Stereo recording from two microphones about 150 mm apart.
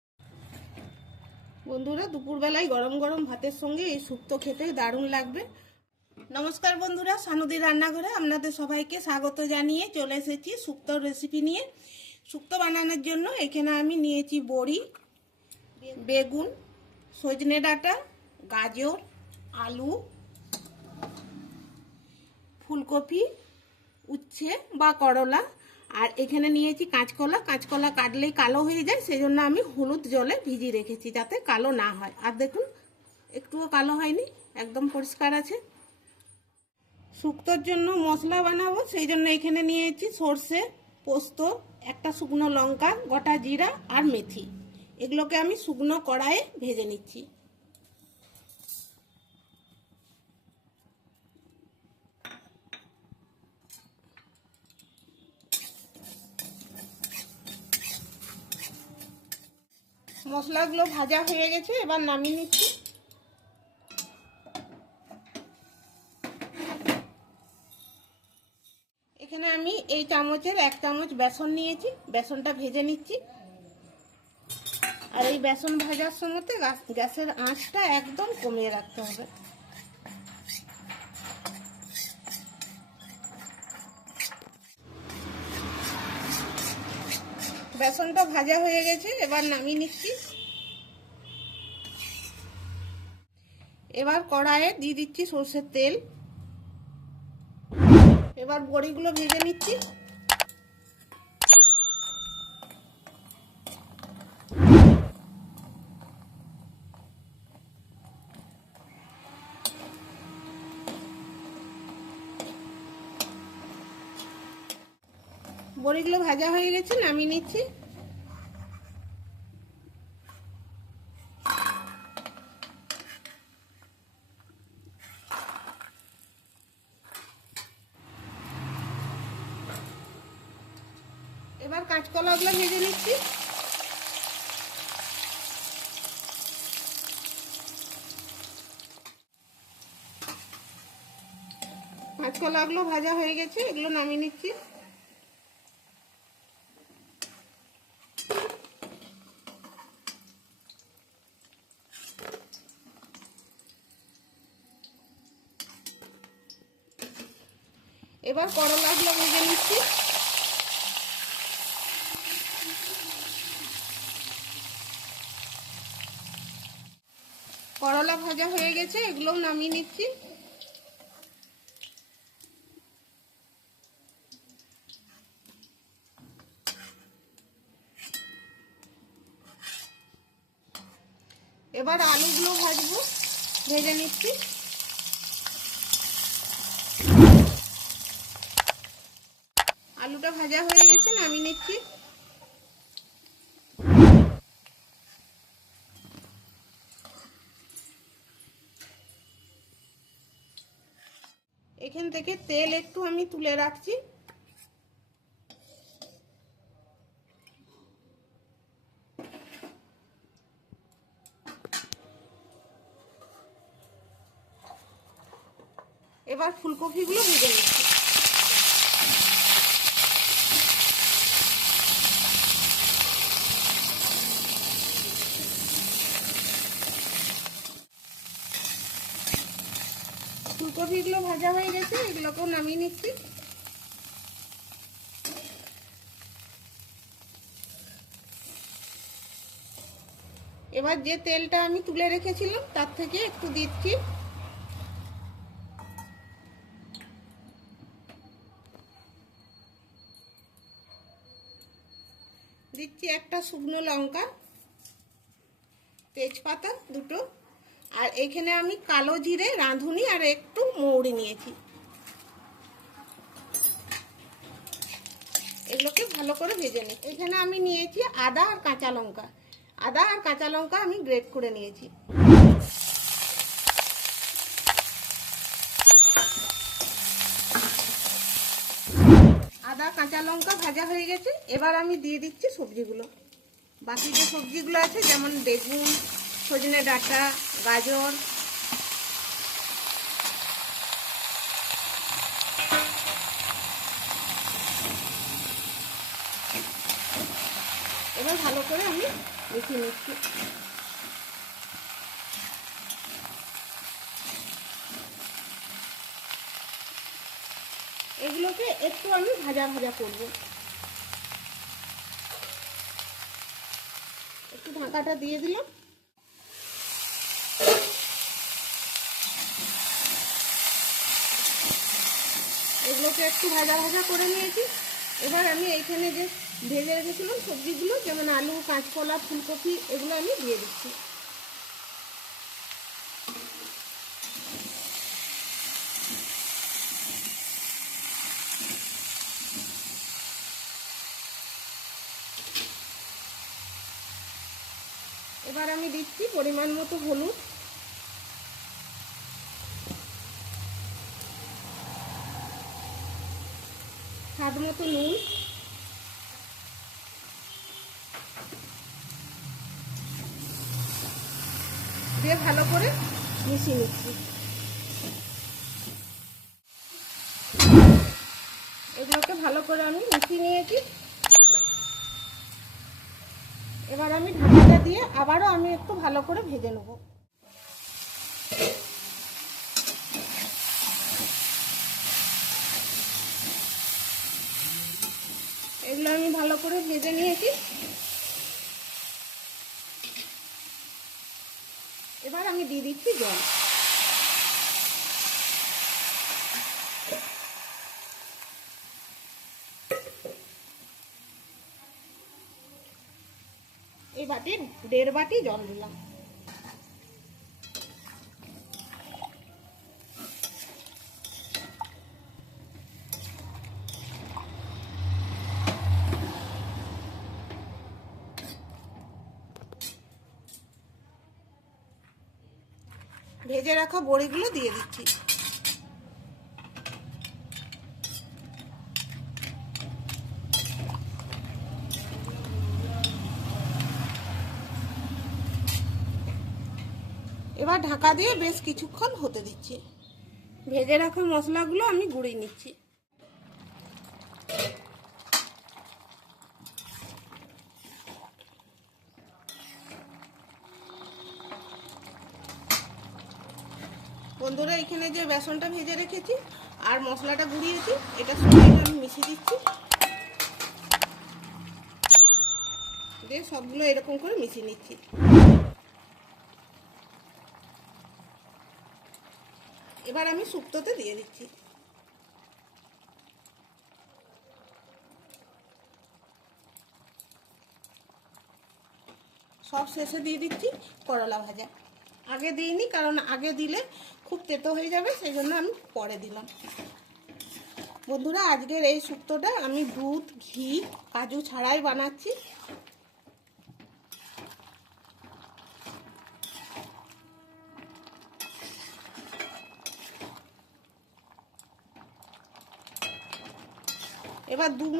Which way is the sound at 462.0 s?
5° left (ahead or behind).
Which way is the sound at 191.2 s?
55° right (ahead or behind).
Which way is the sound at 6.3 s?
55° left (ahead or behind).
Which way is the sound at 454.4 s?
45° right (ahead or behind).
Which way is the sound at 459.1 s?
30° right (ahead or behind).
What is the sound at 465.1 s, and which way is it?
Whoosh, centre (ahead or behind).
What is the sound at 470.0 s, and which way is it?
Speech, 55° right (ahead or behind).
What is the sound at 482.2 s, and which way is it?
A woman's voice, 50° right (ahead or behind).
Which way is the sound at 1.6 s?
55° right (ahead or behind).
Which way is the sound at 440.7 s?
60° right (ahead or behind).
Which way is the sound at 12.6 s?
50° left (ahead or behind).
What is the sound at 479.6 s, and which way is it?
A woman's voice, 45° right (ahead or behind).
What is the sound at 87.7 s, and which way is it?
A woman's voice, 60° right (ahead or behind).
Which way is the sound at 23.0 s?
70° left (ahead or behind).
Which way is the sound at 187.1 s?
Centre (ahead or behind).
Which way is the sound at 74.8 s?
55° right (ahead or behind).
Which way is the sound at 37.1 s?
60° right (ahead or behind).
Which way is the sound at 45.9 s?
50° right (ahead or behind).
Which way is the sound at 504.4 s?
50° right (ahead or behind).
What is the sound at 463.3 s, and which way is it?
Speech, 55° right (ahead or behind).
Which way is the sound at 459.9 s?
Centre (ahead or behind).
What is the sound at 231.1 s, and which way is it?
Speech, 70° right (ahead or behind).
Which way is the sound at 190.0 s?
65° right (ahead or behind).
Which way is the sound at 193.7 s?
Centre (ahead or behind).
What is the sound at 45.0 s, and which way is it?
Speech, 60° right (ahead or behind).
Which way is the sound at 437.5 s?
40° right (ahead or behind).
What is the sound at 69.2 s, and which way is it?
Dishes, 40° right (ahead or behind).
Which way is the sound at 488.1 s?
40° right (ahead or behind).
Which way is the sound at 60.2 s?
45° right (ahead or behind).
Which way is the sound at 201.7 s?
45° right (ahead or behind).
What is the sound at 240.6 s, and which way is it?
A woman's voice, 60° right (ahead or behind).